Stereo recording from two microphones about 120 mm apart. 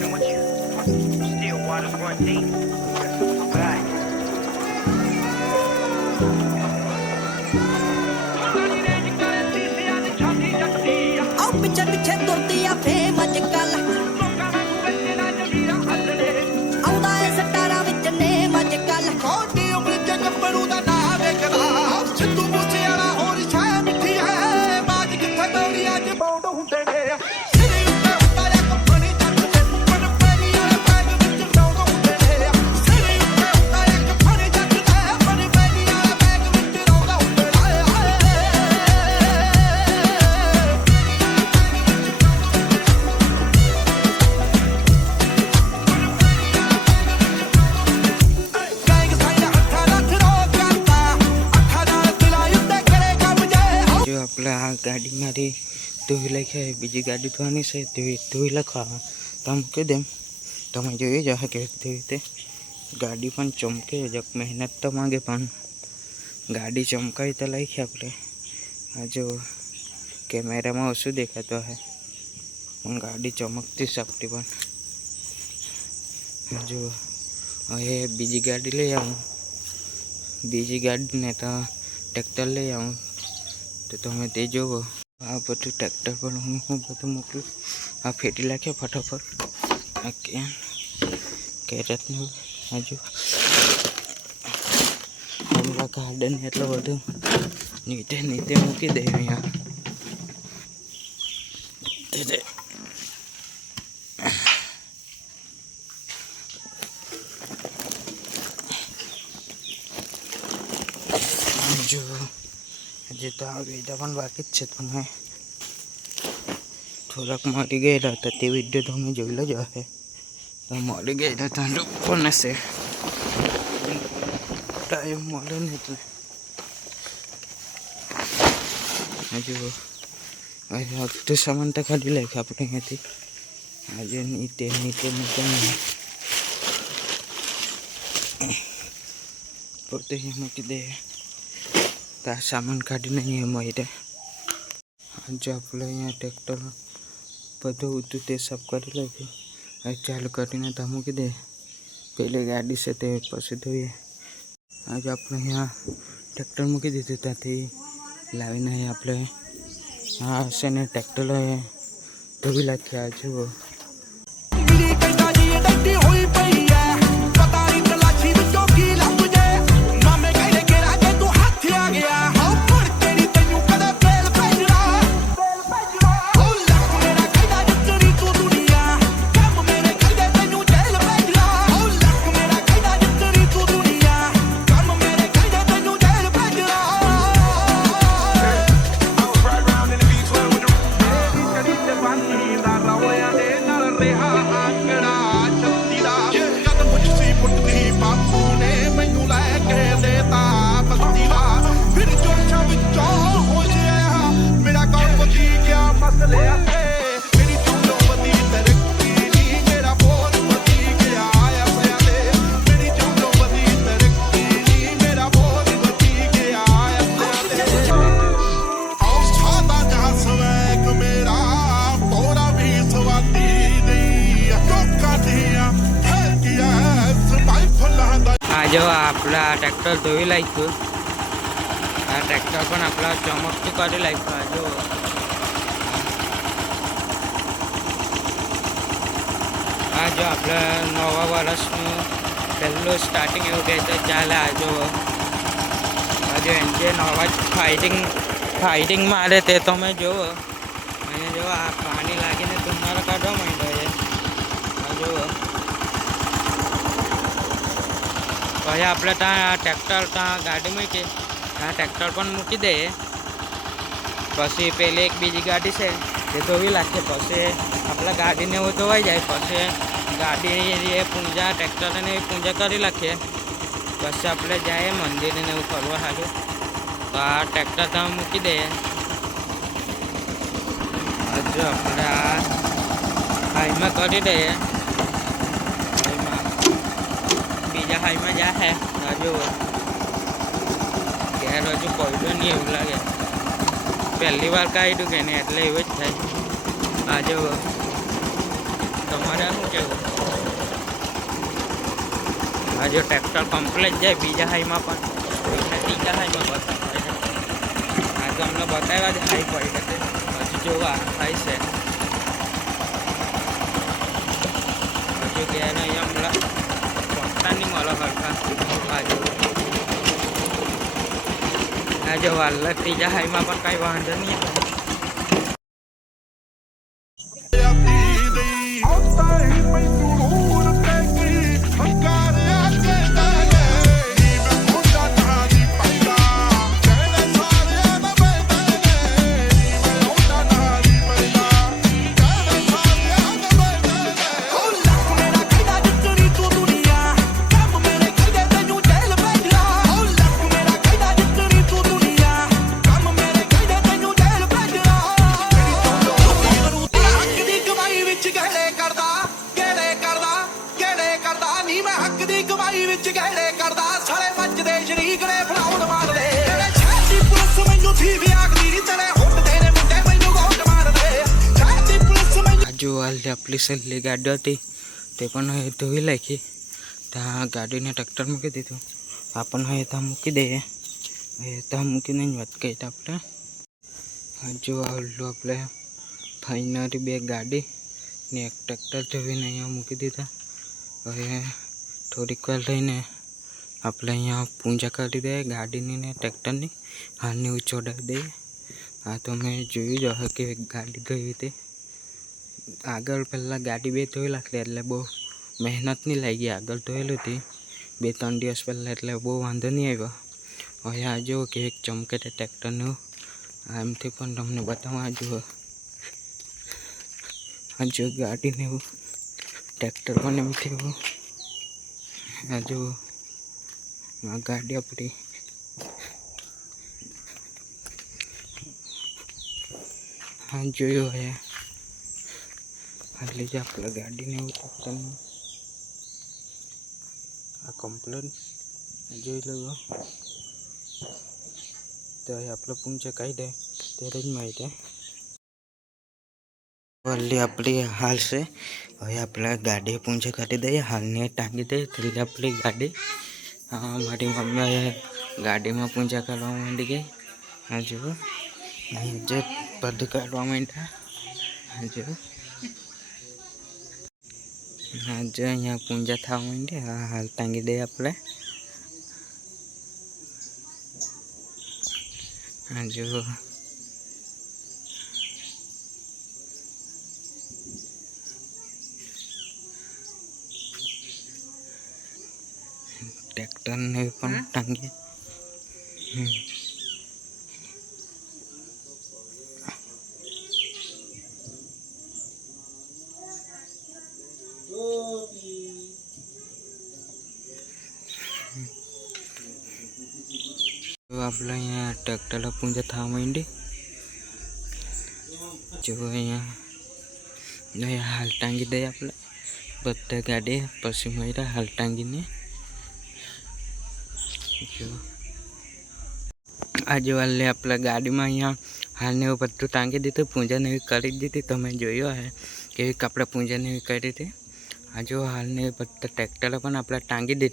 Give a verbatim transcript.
Still waters run deep. Back. आओ पीछे पीछे तुरती आ फेम अजकल आउंदा ए सटारा विच नेम अजकल छोटी उम्र च गब्बरू दा नाम वेखदा सिद्धू मूसे वाला होर छा मिठी है बाज किथे गौरी अज बौंड हुंदे ने आपल्या गाडी मारी धोईला खाए बीजी गाड़ी धोनी से धोईला खावा तो मूकी देम તમે જોઈ જાઓ કે રીતે ગાડી પણ ચમકે જક મહેનત તો માંગે પણ ગાડી ચમકાવી તો લઈ આપણે આ જો કેમેરામાં ઓછું દેખાતો હે પણ ગાડી ચમકતી સાપટી પણ જો હવે બીજી ગાડી લઈ આવું બીજી ગાડીને તો ટ્રેક્ટર લઈ આવું तो તમે તે જોવો આ બધું ટ્રેક્ટર પર હું હું બધું મોકલું આ ફેટી નાખ્યા ફટાફટ આ કેન કેરેટનું હજુ અમારા ગાર્ડન એટલું બધું નીચે નીચે મૂકી દે અહીંયા જો हजे तो आ वीडियो पण बाकी है पण मैं थोड़ाक मरी गया था ते वीडियो तो मैं जोई लो है तो मरी गया था पण से टाइम मळे नहीं तो हजू तो सामान तो काढ़ी लाख अपने अँ आज नीचे नीचे नीचे पोते मूकी दे ता सामान काढ़ी नहीं है आज आप ट्रेक्टर बधु उतू ते सब कर लगे चालू कर मूकी दे पहले गाड़ी से ते पछी धोए आज आप ट्रेक्टर मूकी दीधुं त्याथी लावीने आपणे हाँ से ने ट्रेक्टर धोई नाख्या जुओ जो आपला ट्रेक्टर धोई लाख्यू आ ट्रेक्टर पण आपला चमकतू कर लाख्यू जो आ जो आपला नवा वर्षनु पहलू स्टार्टिंग एवं कहते चाले आ जो आज एंजे नवा फाइटिंग फाइटिंग मारे ते तो मैं जो अँ जो आ पानी लागी तुम्हारा काढ़वा मांड्यो है आ जो भाई अपने त्या ट्रेक्टर त्या गाड़ी में के त्या ट्रेक्टर पण मूकी दे पछी पहले एक बीजी गाड़ी से धोई नाखे पछी अपना गाड़ी ने वो धोवाई जाए पछी गाड़ी ये पूंजा ट्रेक्टर ने पूंजा करी नाखे। પછી આપણે જઈએ મંદિરને એવું ફરવા સારું. તો આ ટ્રેક્ટર તમે મૂકી દઈએ. હજુ આપણે આ હાઈમાં કરી દઈએ. હાઈમાં બીજા હાઈમાં જાય હજુ ઘેર હજુ પડ્યું નહીં એવું લાગે. પહેલી વાર કાઢ્યું કે નહીં એટલે એવું જ થાય. આજે તમારે શું કહેવું? આજે ટ્રેક્ટર કમ્પ્લીટ જાય બીજા હાઈમાં પણ ત્રીજા હાઈમાં બતાવે. આ તો અમને બતાવ્યા જ હાઈ પડી જશે. હજુ જોવા હાઈ છે. હજુ કે અહીંયા હમણાં પહોંચતા નહીં મળો હરખા. આજે આજે વાલ્લા ત્રીજા હાઈમાં પણ કાંઈ વાંધો નહીં. જો આપણી સલ્લી ગાડી હતી તે પણ હવે ધોઈ નાખી. ત્યાં ગાડીને ટ્રેક્ટર મૂકી દીધું. આપણને હવે ત્યાં મૂકી દઈએ. હવે ત્યાં મૂકીને જ વાત કહી આપણે. જો આવડું આપણે ફાઇનલી બે ગાડી ને એક ટ્રેક્ટર ધોઈને અહીંયા મૂકી દીધા. હવે થોડીક વાર લઈને આપણે અહીંયા પૂજા કરી દઈએ ગાડીની ને ટ્રેક્ટરની. હાલને ઉચોડાવી દઈએ. આ તો મેં જોયું જ હશે કે ગાડી ધોઈ હતી. આગળ પહેલાં ગાડી બે ધોઈ નાખલી એટલે બહુ મહેનત નહીં લાગી. આગળ ધોયેલી હતી બે ત્રણ દિવસ પહેલાં એટલે બહુ વાંધો નહીં આવ્યો. હવે આ જુઓ કે એક ચમકે તે ટ્રેક્ટરનું આમથી પણ તમને બતાવવા જુઓ. આ જો ગાડીને એવું ટ્રેક્ટર પણ એમથી એવું. આ જુઓ આ ગાડી આપણી હા જોયું હવે આટલી જ આપણે ગાડીને એવું ટ્રેક્ટરનું આ કમ્પ્લેન જોઈ લો. તો આપણે પૂંચે કાઢી દે ત્યારે જ માહિતી વલ્લી આપણી હાલ છે. હવે આપણે ગાડી પૂંચે કાઢી દઈએ. હાલને ટાંગી દઈએ એટલે આપણી ગાડી. હા મારી મમ્મી ગાડીમાં પૂંચા કરવા માંડી ગઈ. હા જુઓ જે બધું કાઢવા માંડ્યા. હા જુઓ હા જો અહીંયા પૂંજા થવા માંડ્યા. હા હાલ ટાંગી દઈએ આપણે. હા જુઓ ટ્રેક્ટરને પણ ટાંગીએ. આપણે અહીંયા ટ્રેક્ટર પૂંજા થવા માંડી. જો અહીંયા હાલ ટાંગી દઈએ આપણે બધા ગાડી. પછી મળ્યા હાલ ટાંગીને. જો આજે વાલે આપણે ગાડીમાં અહીંયા હાલને એવું બધું ટાંગી દીધું. પૂંજાને એવી કરી દીધી. તમે જોયો હે કેવી આપણે પૂંજાને એવી કરી હતી. આ જો હાલને બધા ટ્રેક્ટર પણ આપણે ટાંગી દીધી.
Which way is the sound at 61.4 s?
10° left (ahead or behind).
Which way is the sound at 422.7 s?
Centre (ahead or behind).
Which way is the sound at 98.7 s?
35° left (ahead or behind).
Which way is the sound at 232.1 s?
Centre (ahead or behind).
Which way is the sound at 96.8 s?
40° left (ahead or behind).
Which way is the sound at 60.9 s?
20° left (ahead or behind).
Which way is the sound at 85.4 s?
20° left (ahead or behind).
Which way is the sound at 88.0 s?
15° left (ahead or behind).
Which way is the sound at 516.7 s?
5° left (ahead or behind).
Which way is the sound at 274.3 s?
10° left (ahead or behind).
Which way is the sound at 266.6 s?
35° left (ahead or behind).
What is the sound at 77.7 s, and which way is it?
Speech, 5° left (ahead or behind).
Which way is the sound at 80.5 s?
Centre (ahead or behind).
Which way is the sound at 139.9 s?
Centre (ahead or behind).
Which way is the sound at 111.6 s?
40° left (ahead or behind).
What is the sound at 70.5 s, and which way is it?
Cricket, centre (ahead or behind).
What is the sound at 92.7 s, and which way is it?
Speech, 40° left (ahead or behind).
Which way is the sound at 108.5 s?
55° left (ahead or behind).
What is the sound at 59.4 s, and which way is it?
Cricket, 35° left (ahead or behind).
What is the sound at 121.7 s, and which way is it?
Speech, 35° left (ahead or behind).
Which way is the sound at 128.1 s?
10° left (ahead or behind).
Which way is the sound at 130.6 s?
25° left (ahead or behind).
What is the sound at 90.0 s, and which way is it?
Speech, 10° left (ahead or behind).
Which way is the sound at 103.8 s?
30° left (ahead or behind).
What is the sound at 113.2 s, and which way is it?
Speech, 5° left (ahead or behind).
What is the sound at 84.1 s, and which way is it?
Speech, 5° left (ahead or behind).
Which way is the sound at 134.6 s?
50° left (ahead or behind).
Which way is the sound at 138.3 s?
90° left.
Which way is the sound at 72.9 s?
10° left (ahead or behind).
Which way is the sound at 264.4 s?
10° left (ahead or behind).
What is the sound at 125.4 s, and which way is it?
Speech, 10° left (ahead or behind).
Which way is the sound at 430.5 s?
Centre (ahead or behind).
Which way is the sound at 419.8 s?
5° left (ahead or behind).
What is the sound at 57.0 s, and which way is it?
Speech, 30° left (ahead or behind).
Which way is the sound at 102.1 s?
55° right (ahead or behind).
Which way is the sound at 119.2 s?
25° left (ahead or behind).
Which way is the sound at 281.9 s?
5° left (ahead or behind).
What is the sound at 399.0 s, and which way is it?
Speech, centre (ahead or behind).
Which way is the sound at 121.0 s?
35° left (ahead or behind).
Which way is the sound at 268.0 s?
25° left (ahead or behind).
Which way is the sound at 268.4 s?
10° left (ahead or behind).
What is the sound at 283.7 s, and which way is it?
Speech, 5° left (ahead or behind).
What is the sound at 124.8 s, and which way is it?
Speech, 5° left (ahead or behind).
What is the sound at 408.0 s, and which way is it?
Speech, centre (ahead or behind).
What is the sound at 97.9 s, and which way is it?
Speech, centre (ahead or behind).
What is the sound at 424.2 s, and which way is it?
Speech, 15° left (ahead or behind).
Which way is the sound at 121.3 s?
20° left (ahead or behind).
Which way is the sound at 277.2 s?
5° right (ahead or behind).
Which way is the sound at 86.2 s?
Centre (ahead or behind).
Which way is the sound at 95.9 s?
55° left (ahead or behind).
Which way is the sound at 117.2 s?
5° left (ahead or behind).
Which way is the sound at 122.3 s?
20° left (ahead or behind).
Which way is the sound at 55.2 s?
Centre (ahead or behind).